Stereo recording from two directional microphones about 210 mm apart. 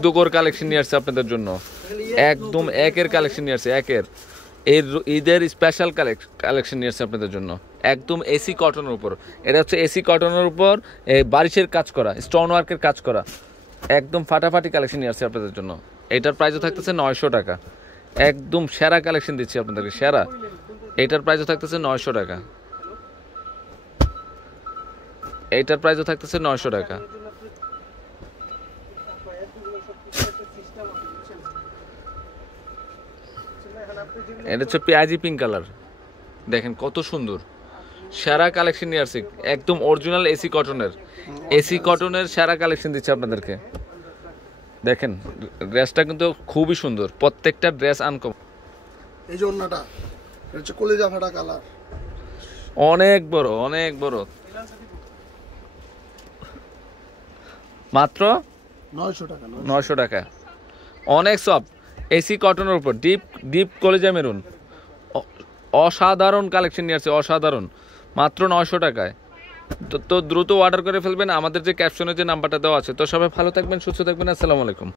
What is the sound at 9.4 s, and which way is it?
Speech, 15° right (ahead or behind).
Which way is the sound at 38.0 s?
Centre (ahead or behind).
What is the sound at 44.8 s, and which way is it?
Speech, 10° right (ahead or behind).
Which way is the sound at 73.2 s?
20° left (ahead or behind).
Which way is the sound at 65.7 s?
5° right (ahead or behind).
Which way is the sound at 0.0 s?
Centre (ahead or behind).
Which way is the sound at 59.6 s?
15° right (ahead or behind).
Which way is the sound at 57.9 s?
5° right (ahead or behind).